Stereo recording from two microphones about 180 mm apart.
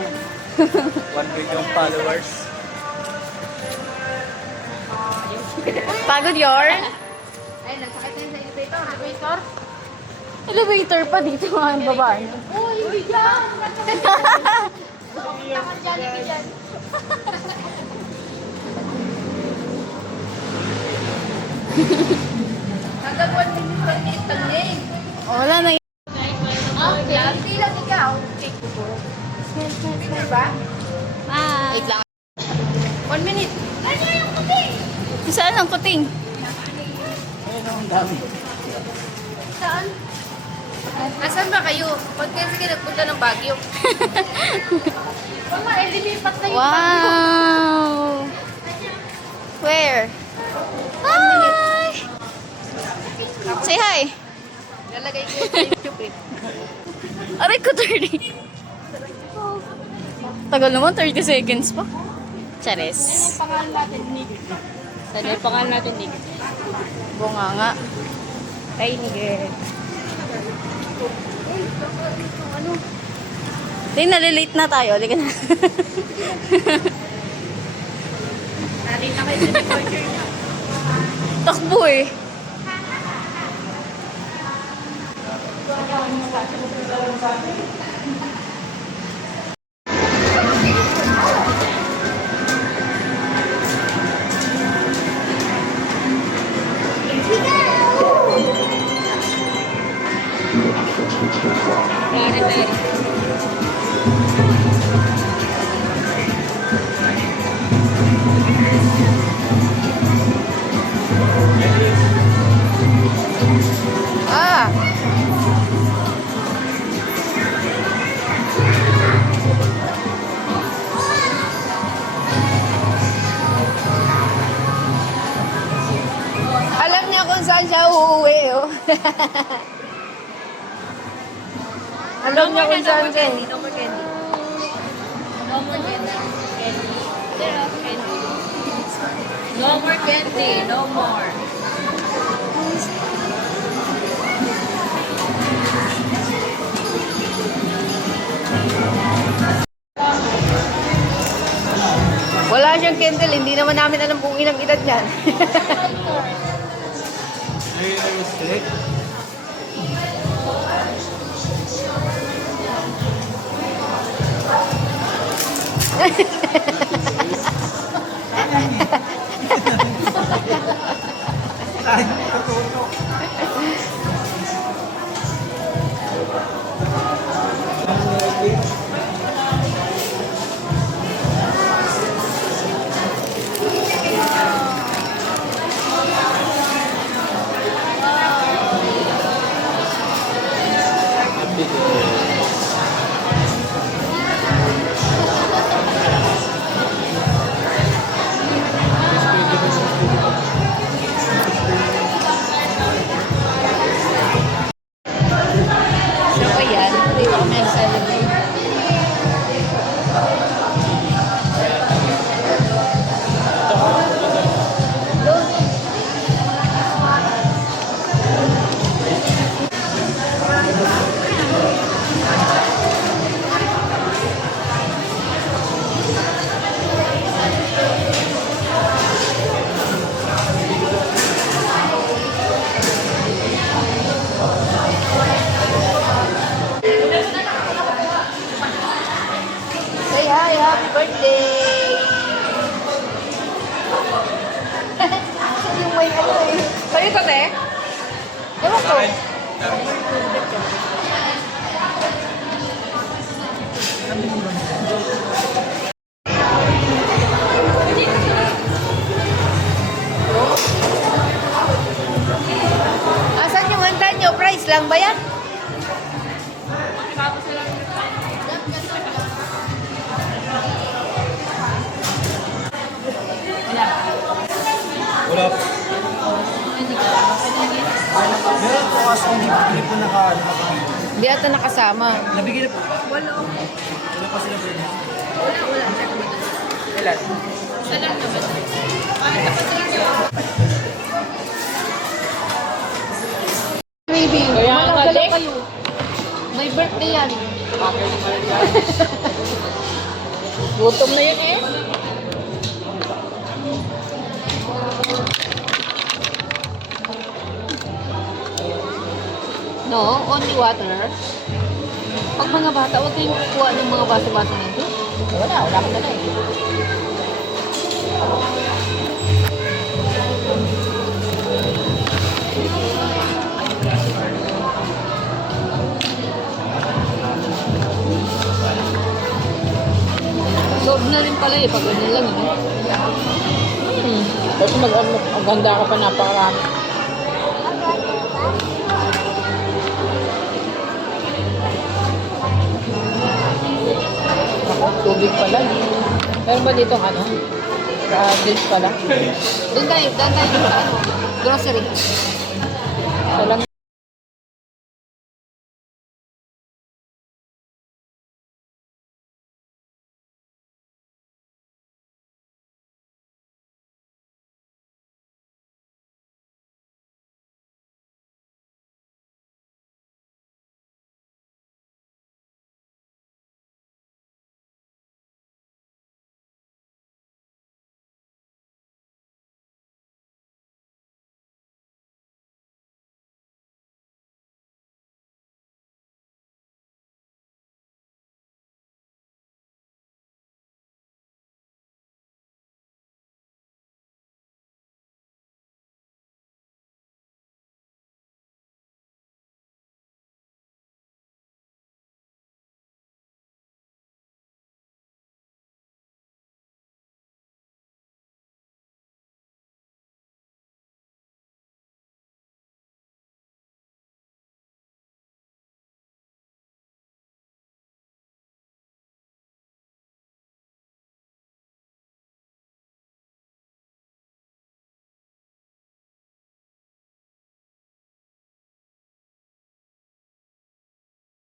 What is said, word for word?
one million followers. Pagod yarn? Ay, nagsakit na sa elevator. Elevator? Elevator pa dito ang baba. Uy, hindi dyan! Pumunta ka dyan, hindi dyan. Hanggang one minute lang yung tangin. Wala na yun. Okay, hindi lang ikaw. Okay, kupo. Picture ba? Ah. Wait lang. One minute. Ano yung kuting? Saan ang kuting? Ayun ang dami. Saan? Nasaan ba kayo? Pag kasi kayo nagpunta ng Baguio. Wala, eh, lilipat na yung wow. Baguio. Where? Hi! Say hi! Nalagay ko yung YouTube eh. Aray ko, thirty. Tagal naman, thirty seconds pa. Charis. Saan yung pangalan natin, Nick? Saan yung pangalan natin, Nick? Bunga nga. Ay, Nigel. Ano? Hindi, nalilate na tayo. Halika na. Nalilate na kayo sa recorder niya. Takbo eh. Ah. Alam niya kung saan siya uuwi, oh. Alam niya kung saan siya. No more candy. No more candy. No more candy. No more. Wala siyang candle, hindi naman namin alam kung ilang edad niyan. Happy birthday! Saan yung may ano eh? Sa'yo ito, te? Ewan ko. Asan yung handa nyo? Price lang ba yan? Wala po. Meron po kasi hindi po naka... Hindi ata nakasama. Nabigyan na po. Wala. Wala pa sila po. Wala, wala. Ilan? Isa lang naman. Ay, tapos lang yun. Baby, malagala kayo. May birthday yan. Gutom na yun eh. No, only water. Pag mga bata, huwag kayong kukuha ng mga baso-baso nito. Wala, wala ka na na eh. Sob na rin pala eh, pag ganyan lang eh. Hmm. Tapos mag-ganda ka pa napakarami. Tubig pala. Meron ba dito ano? Uh, drinks pala? Doon tayo, doon tayo sa ano? Grocery. Walang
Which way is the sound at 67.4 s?
5° left (ahead or behind).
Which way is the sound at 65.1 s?
25° left (ahead or behind).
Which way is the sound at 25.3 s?
15° right (ahead or behind).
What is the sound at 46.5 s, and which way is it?
Speech, centre (ahead or behind).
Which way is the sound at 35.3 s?
Centre (ahead or behind).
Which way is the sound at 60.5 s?
5° left (ahead or behind).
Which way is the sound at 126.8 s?
15° left (ahead or behind).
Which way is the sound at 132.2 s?
10° left (ahead or behind).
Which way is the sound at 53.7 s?
Centre (ahead or behind).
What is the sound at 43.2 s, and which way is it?
Speech, centre (ahead or behind).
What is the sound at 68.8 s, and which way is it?
Speech, 10° left (ahead or behind).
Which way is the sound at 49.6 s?
Centre (ahead or behind).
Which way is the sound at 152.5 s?
5° left (ahead or behind).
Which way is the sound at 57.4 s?
5° right (ahead or behind).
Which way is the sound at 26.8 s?
20° left (ahead or behind).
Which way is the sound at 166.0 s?
Centre (ahead or behind).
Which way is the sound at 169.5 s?
5° left (ahead or behind).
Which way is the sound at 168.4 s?
Centre (ahead or behind).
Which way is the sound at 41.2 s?
Centre (ahead or behind).